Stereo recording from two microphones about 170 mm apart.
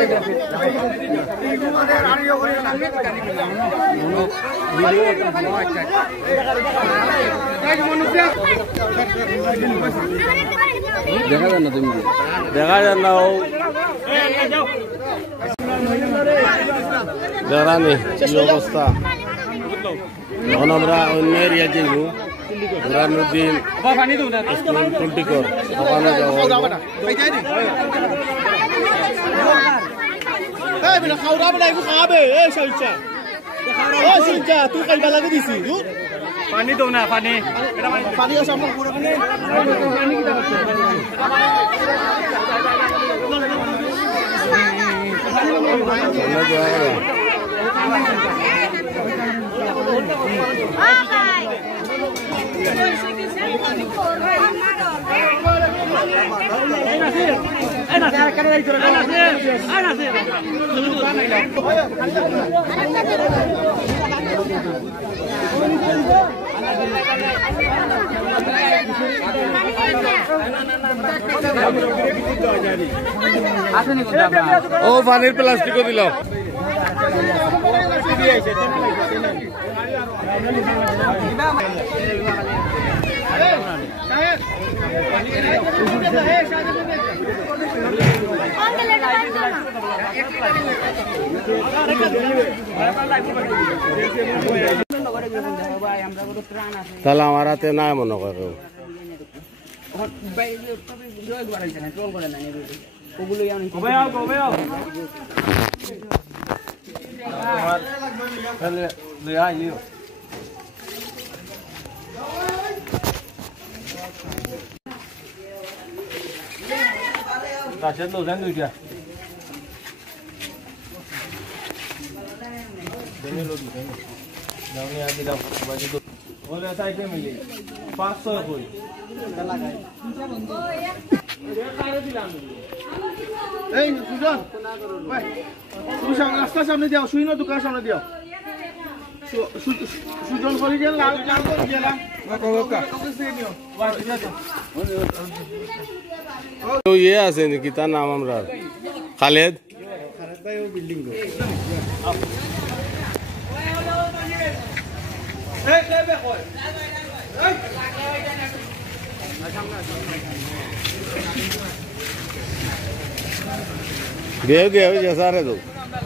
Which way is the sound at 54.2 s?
50° right (ahead or behind).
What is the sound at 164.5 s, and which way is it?
Speech, 15° right (ahead or behind).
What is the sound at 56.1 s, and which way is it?
Chatter, 40° right (ahead or behind).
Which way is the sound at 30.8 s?
25° right (ahead or behind).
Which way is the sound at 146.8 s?
5° right (ahead or behind).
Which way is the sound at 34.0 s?
45° right (ahead or behind).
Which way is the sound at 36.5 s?
15° right (ahead or behind).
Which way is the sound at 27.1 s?
20° right (ahead or behind).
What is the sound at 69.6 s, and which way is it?
Chatter, 50° right (ahead or behind).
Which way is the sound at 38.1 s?
35° right (ahead or behind).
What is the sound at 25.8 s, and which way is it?
Speech, 30° right (ahead or behind).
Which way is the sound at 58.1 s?
90° right.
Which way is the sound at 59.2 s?
10° right (ahead or behind).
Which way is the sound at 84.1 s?
80° right.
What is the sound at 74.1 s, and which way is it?
A man's voice, 15° right (ahead or behind).